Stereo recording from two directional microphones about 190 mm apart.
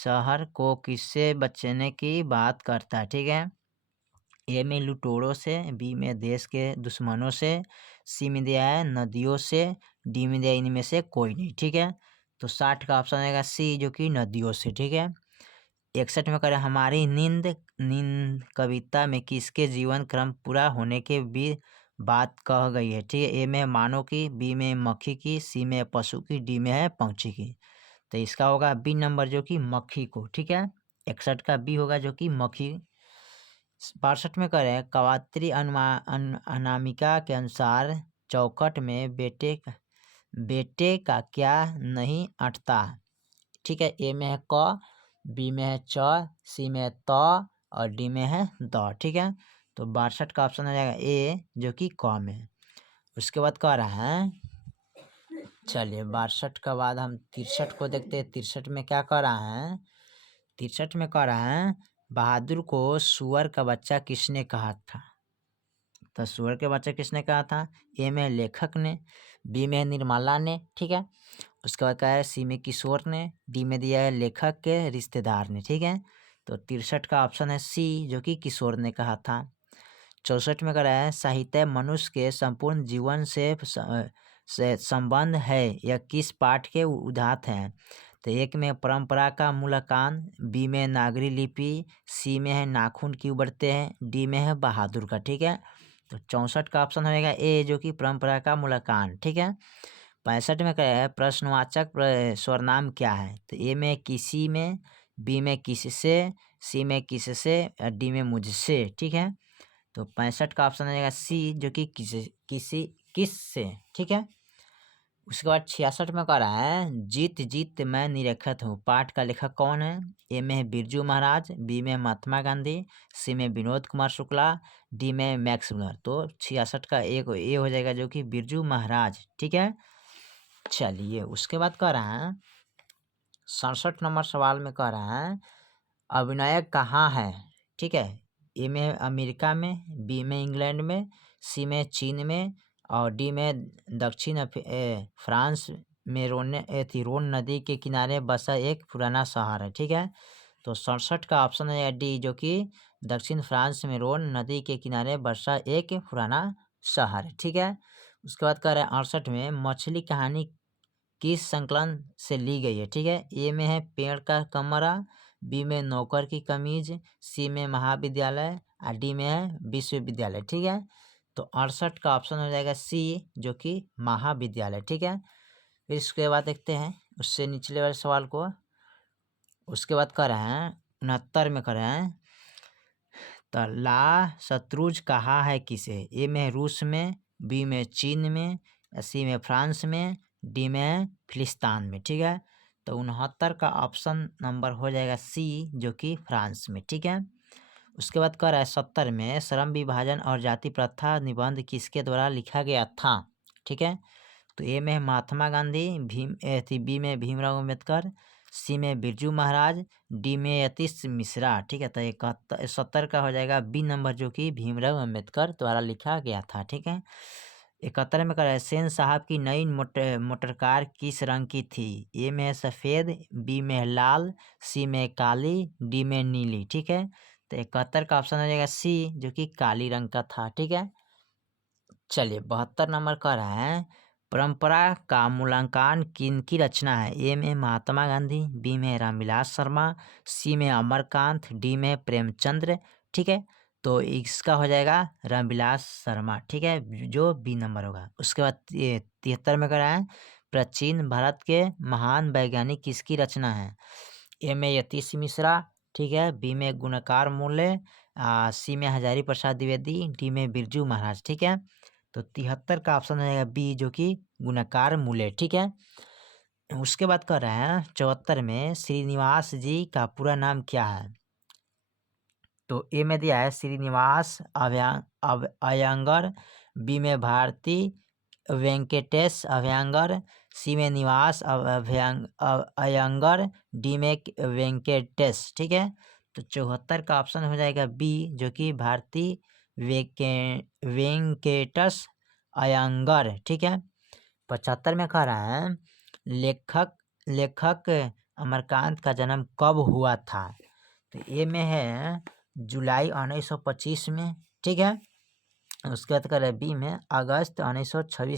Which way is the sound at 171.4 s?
35° right (ahead or behind).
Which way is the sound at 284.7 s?
30° right (ahead or behind).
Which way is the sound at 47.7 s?
20° right (ahead or behind).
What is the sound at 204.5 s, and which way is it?
Speech, 45° right (ahead or behind).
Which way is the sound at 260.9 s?
40° right (ahead or behind).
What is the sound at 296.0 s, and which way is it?
Speech, 30° right (ahead or behind).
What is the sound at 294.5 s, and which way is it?
Speech, 15° right (ahead or behind).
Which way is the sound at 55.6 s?
20° right (ahead or behind).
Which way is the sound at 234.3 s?
45° right (ahead or behind).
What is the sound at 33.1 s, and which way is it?
Speech, 25° right (ahead or behind).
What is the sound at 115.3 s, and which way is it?
Speech, 40° right (ahead or behind).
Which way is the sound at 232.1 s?
25° right (ahead or behind).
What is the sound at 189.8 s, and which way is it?
Speech, 40° right (ahead or behind).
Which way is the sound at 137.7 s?
30° right (ahead or behind).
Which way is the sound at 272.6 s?
10° right (ahead or behind).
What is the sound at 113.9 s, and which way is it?
Speech, 25° right (ahead or behind).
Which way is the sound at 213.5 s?
45° right (ahead or behind).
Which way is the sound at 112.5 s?
15° right (ahead or behind).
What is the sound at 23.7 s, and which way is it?
Speech, 45° right (ahead or behind).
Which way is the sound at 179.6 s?
20° right (ahead or behind).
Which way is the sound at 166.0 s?
25° right (ahead or behind).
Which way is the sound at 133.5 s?
25° right (ahead or behind).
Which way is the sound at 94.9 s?
45° right (ahead or behind).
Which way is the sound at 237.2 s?
40° right (ahead or behind).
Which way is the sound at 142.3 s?
30° right (ahead or behind).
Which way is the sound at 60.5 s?
40° right (ahead or behind).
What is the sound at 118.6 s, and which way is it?
Speech, 40° right (ahead or behind).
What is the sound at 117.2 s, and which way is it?
Speech, 40° right (ahead or behind).